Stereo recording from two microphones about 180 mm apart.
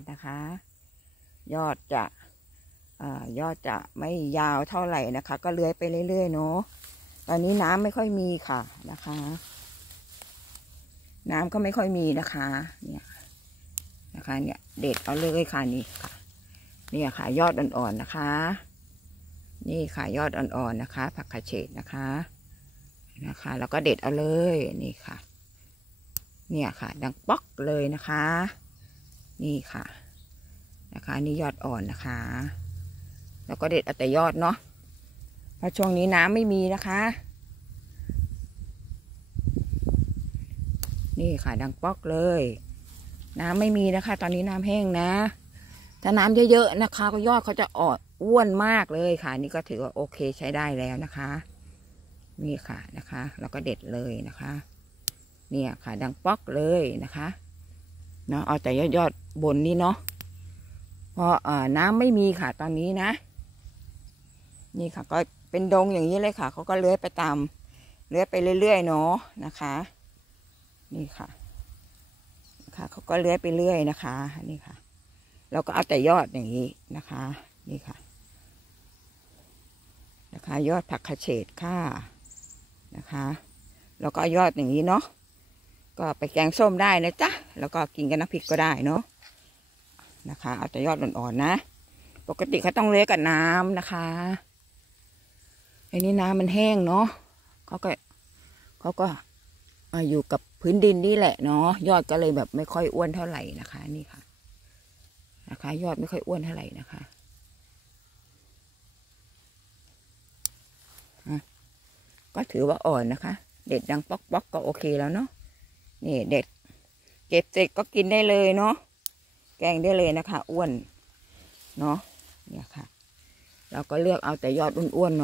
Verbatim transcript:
นะคะยอดจะอ่ายอดจะไม่ยาวเท่าไหร่นะคะก็เลื้อยไปเรื่อยๆเนาะตอนนี้น้ำไม่ค่อยมีค่ะนะคะน้ำก็ไม่ค่อยมีนะคะเนี่ยนะคะเนี่ยเด็ดเอาเลยค่ะนี่ค่ะเนี่ยค่ะยอดอ่อนๆนะคะนี่ค่ะยอดอ่อนๆนะคะผักกระเฉดนะคะนะคะแล้วก็เด็ดเอาเลยนี่ค่ะเนี่ยค่ะดังป๊อกเลยนะคะนี่ค่ะนะคะนี่ยอดอ่อนนะคะแล้วก็เด็ดเอาแต่ยอดเนาะเพราะช่วงนี้น้ำไม่มีนะคะนี่ค่ะดังป๊อกเลยน้ำไม่มีนะคะตอนนี้น้ำแห้งนะถ้าน้ำเยอะๆนะคะก็ยอดเขาจะอ่อนอ้วนมากเลยค่ะนี่ก็ถือว่าโอเคใช้ได้แล้วนะคะนี่ค่ะนะคะแล้วก็เด็ดเลยนะคะเนี่ยค่ะดังป๊อกเลยนะคะเนาะเอาแต่ยอดยอดบนนี่เนาะเพราะเอ่อน้ำไม่มีค่ะตอนนี้นะนี่ค่ะก็เป็นดงอย่างนี้เลยค่ะเขาก็เลื้อยไปตามเลื้อยไปเรื่อยๆเนาะนะคะนี่ค่ะค่ะเขาก็เลื้อยไปเรื่อยนะคะนี่ค่ะเราก็เอาแต่ยอดอย่างนี้นะคะนี่ค่ะนะคะยอดผักกระเฉดค่ะนะคะแล้วก็ยอดอย่างนี้เนาะก็ไปแกงส้มได้นะจ๊ะแล้วก็กินกับน้ำพริกก็ได้เนาะนะคะเอาแต่ยอดอ่อนๆนะปกติเขาต้องเลื้อยกับน้ำนะคะอันนี้น้ำมันแห้งเนาะเขาก็เขาก็อยู่กับพื้นดินนี่แหละเนาะยอดก็เลยแบบไม่ค่อยอ้วนเท่าไหร่นะคะนี่ค่ะนะคะยอดไม่ค่อยอ้วนเท่าไหร่นะคะก็ถือว่าอ่อนนะคะเด็ดดังป๊อกป๊อกก็โอเคแล้วเนาะนี่เด็ดเก็บเสร็จก็กินได้เลยเนาะแกงได้เลยนะคะอ้วนเนาะเนี่ยค่ะเราก็เลือกเอาแต่ยอดอ้วนๆเนาะ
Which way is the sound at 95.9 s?
Centre (ahead or behind).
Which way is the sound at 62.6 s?
5° right (ahead or behind).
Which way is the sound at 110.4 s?
20° right (ahead or behind).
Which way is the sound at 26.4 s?
Centre (ahead or behind).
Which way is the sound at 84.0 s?
5° right (ahead or behind).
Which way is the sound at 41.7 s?
10° right (ahead or behind).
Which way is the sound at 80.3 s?
5° right (ahead or behind).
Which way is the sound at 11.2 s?
15° left (ahead or behind).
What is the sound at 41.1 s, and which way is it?
Speech, 5° right (ahead or behind).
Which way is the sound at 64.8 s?
Centre (ahead or behind).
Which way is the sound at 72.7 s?
10° right (ahead or behind).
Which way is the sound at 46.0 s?
20° right (ahead or behind).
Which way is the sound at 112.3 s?
10° right (ahead or behind).